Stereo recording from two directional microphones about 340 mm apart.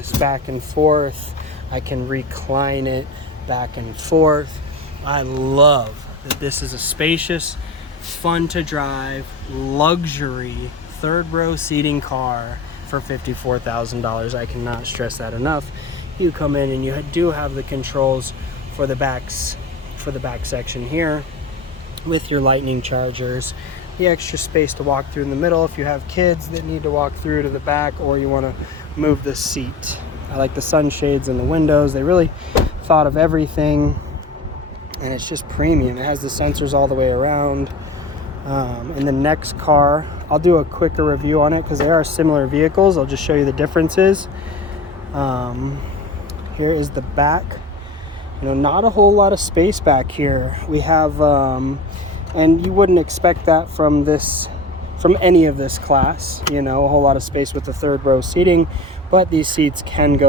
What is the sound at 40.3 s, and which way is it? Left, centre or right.
Speech, centre.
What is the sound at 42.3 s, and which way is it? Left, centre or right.
Speech, centre.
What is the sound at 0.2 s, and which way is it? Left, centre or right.
Speech, centre.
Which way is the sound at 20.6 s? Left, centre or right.
Centre.